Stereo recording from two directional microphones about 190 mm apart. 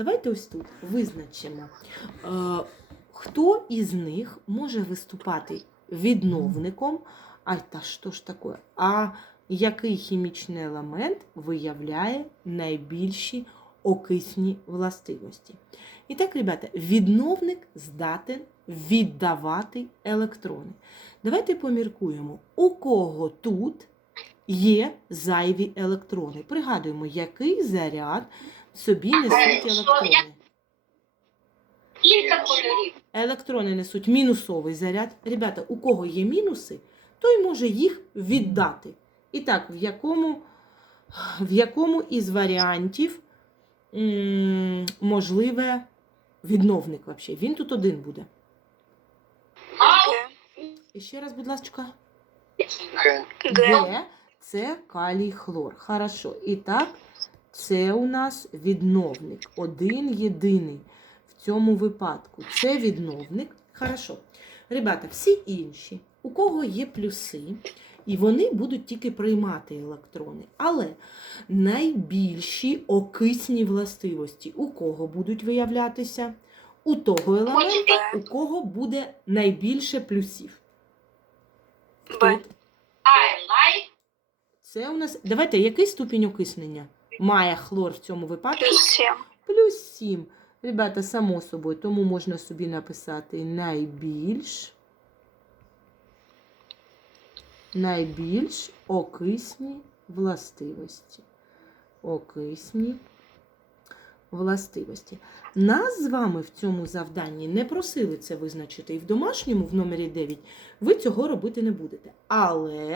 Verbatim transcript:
Давайте ось тут визначимо, хто із них може виступати відновником, а та що ж таке, а який хімічний елемент виявляє найбільші окисні властивості. І так, ребята, відновник здатен віддавати електрони. Давайте поміркуємо, у кого тут є зайві електрони. Пригадуємо, який заряд собі несуть електрони. Кілька кольорів. Електрони несуть мінусовий заряд. Ребята, у кого є мінуси, той може їх віддати. І так, в якому, в якому із варіантів м, можливе відновник вообще? Він тут один буде. І ще раз, будь ласка. Г. Це калій хлор. Хорошо. І так, це у нас відновник. Один єдиний в цьому випадку. Це відновник. Хорошо. Ребята, всі інші, у кого є плюси, і вони будуть тільки приймати електрони. Але найбільші окисні властивості у кого будуть виявлятися? У того елементу, у кого буде найбільше плюсів. Тут. Це у нас... Давайте, який ступінь окиснення має хлор в цьому випадку? Плюс сім. Плюс сім. Ребята, само собою, тому можна собі написати найбільш... Найбільш окисні властивості. Окисні властивості. Нас з вами в цьому завданні не просили це визначити. І в домашньому, в номері дев'ять, ви цього робити не будете. Але...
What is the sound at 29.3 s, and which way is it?
A woman's voice, 35° right (ahead or behind).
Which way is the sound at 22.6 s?
20° left (ahead or behind).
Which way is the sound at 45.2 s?
20° left (ahead or behind).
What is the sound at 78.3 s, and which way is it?
Speech, 20° left (ahead or behind).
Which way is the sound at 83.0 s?
35° right (ahead or behind).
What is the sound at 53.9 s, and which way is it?
Speech, 20° left (ahead or behind).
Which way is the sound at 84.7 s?
20° left (ahead or behind).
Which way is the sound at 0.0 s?
25° left (ahead or behind).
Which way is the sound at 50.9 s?
20° left (ahead or behind).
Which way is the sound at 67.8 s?
25° left (ahead or behind).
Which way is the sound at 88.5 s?
35° right (ahead or behind).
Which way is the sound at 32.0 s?
35° right (ahead or behind).